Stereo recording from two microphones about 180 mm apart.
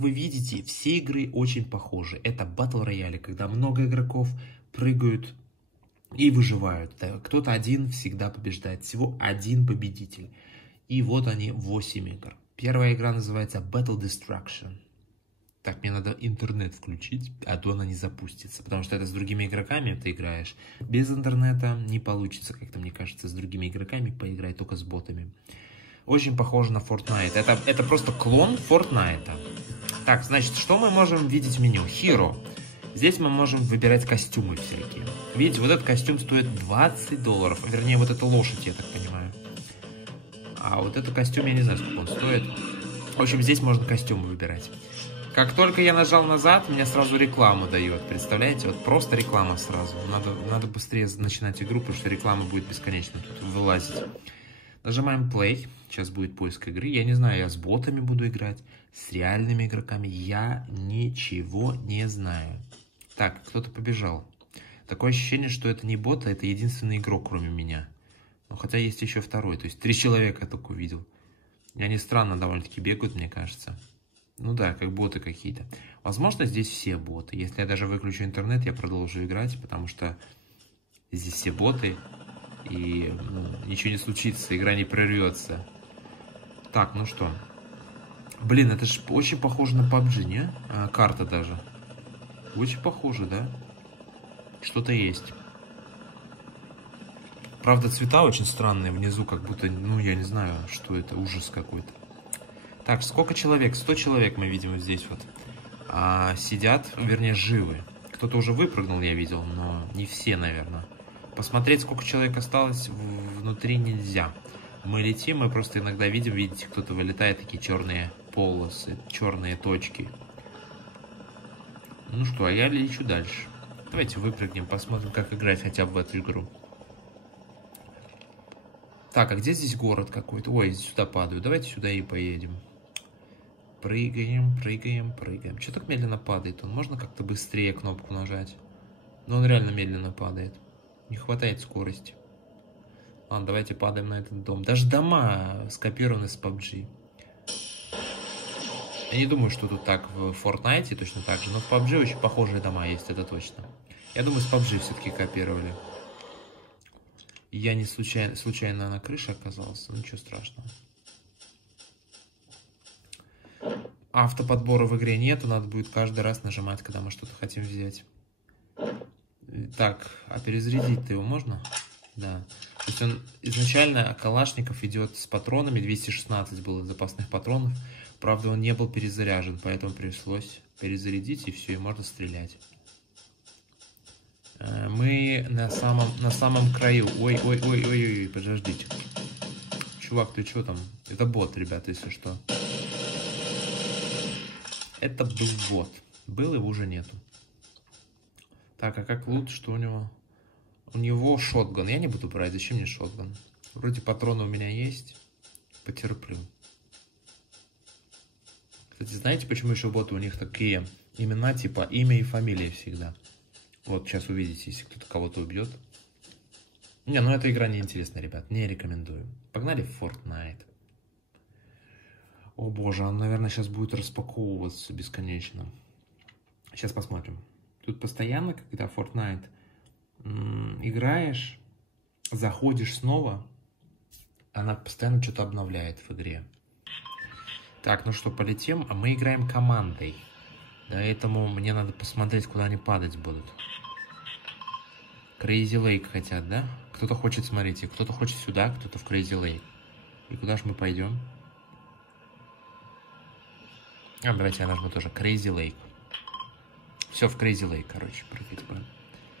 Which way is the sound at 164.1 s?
50° right (ahead or behind).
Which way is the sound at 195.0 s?
55° right (ahead or behind).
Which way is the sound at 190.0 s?
65° right (ahead or behind).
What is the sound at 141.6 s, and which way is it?
Speech, 55° right (ahead or behind).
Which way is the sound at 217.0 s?
55° right (ahead or behind).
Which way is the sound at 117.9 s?
60° right (ahead or behind).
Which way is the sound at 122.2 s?
60° right (ahead or behind).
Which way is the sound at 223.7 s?
60° right (ahead or behind).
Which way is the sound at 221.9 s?
50° right (ahead or behind).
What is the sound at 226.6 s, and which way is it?
Speech, 60° right (ahead or behind).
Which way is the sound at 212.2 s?
55° right (ahead or behind).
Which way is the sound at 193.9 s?
5° left (ahead or behind).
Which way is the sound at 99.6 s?
65° right (ahead or behind).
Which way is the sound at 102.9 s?
55° right (ahead or behind).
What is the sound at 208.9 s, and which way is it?
Speech, 50° right (ahead or behind).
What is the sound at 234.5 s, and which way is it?
Speech, 50° right (ahead or behind).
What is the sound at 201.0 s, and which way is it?
Speech, 60° right (ahead or behind).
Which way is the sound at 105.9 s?
55° right (ahead or behind).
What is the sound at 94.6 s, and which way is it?
Speech, 55° right (ahead or behind).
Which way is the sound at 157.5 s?
55° right (ahead or behind).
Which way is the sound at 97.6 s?
55° right (ahead or behind).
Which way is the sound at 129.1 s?
55° right (ahead or behind).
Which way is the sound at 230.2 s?
45° right (ahead or behind).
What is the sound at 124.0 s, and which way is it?
Speech, 50° right (ahead or behind).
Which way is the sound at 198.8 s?
55° right (ahead or behind).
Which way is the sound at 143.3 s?
55° right (ahead or behind).